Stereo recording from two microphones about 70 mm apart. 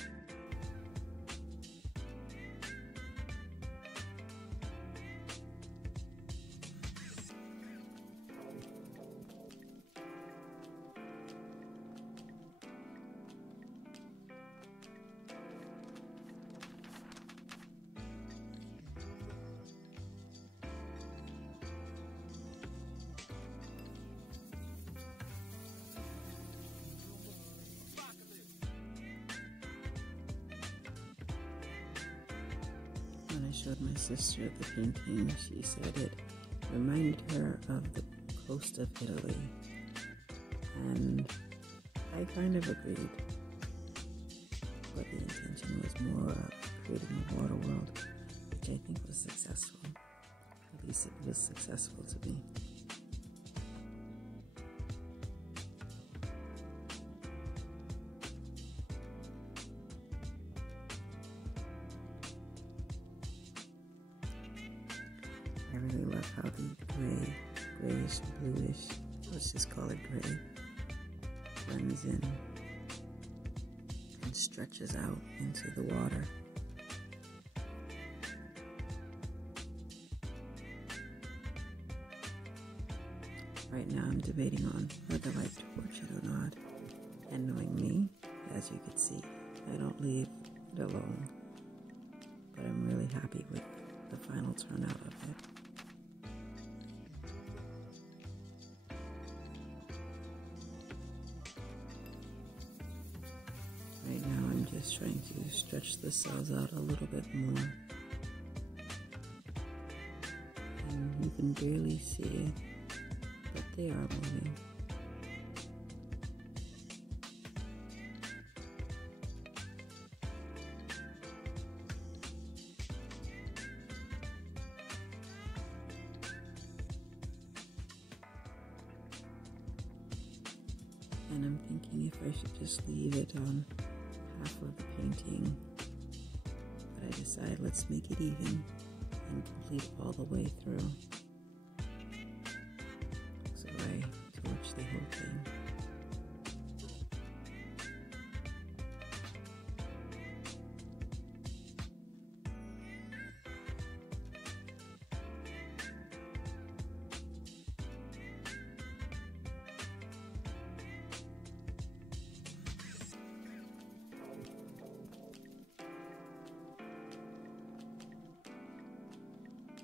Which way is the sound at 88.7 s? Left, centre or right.
Centre.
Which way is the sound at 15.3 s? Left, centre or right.
Centre.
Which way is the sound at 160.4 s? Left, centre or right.
Centre.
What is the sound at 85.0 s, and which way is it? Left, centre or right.
Music, centre.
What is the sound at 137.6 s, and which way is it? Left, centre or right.
Speech, centre.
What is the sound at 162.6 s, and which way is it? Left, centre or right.
Music, centre.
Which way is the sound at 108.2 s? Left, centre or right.
Centre.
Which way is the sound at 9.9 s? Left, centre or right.
Centre.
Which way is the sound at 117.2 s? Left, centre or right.
Centre.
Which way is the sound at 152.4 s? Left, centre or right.
Centre.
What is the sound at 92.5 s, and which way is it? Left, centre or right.
Music, centre.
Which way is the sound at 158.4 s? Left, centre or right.
Centre.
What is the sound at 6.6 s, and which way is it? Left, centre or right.
Music, centre.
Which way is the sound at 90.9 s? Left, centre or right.
Centre.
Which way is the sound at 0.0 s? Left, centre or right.
Centre.